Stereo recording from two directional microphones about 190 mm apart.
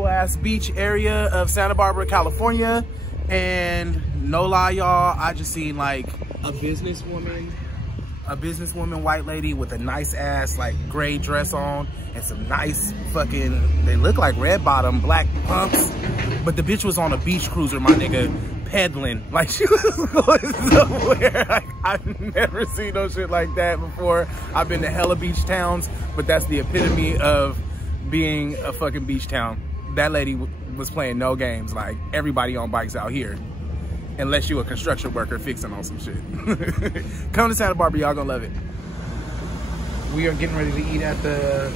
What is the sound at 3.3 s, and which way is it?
Speech, 5° left (ahead or behind).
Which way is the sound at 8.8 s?
10° left (ahead or behind).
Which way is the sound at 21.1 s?
10° left (ahead or behind).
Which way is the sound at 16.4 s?
10° left (ahead or behind).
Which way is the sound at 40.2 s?
5° left (ahead or behind).